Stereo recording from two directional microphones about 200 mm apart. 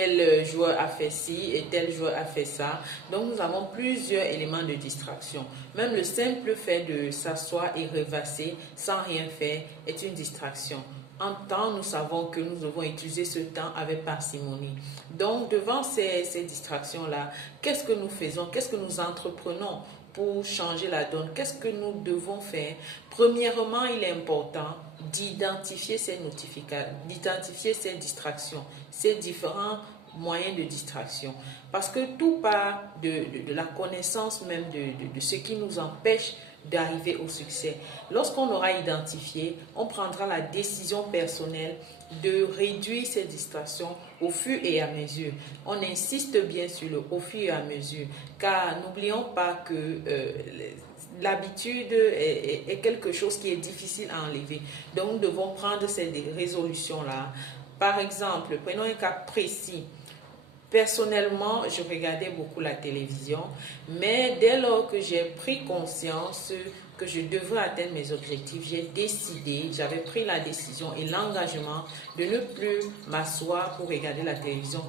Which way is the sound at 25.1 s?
15° left (ahead or behind).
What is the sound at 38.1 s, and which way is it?
Speech, 20° left (ahead or behind).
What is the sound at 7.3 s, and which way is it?
A woman's voice, 15° left (ahead or behind).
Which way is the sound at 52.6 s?
20° left (ahead or behind).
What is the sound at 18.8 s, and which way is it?
A woman's voice, 20° left (ahead or behind).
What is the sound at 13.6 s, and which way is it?
A woman's voice, 15° left (ahead or behind).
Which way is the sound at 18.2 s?
15° left (ahead or behind).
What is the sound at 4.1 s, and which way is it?
A woman's voice, 15° left (ahead or behind).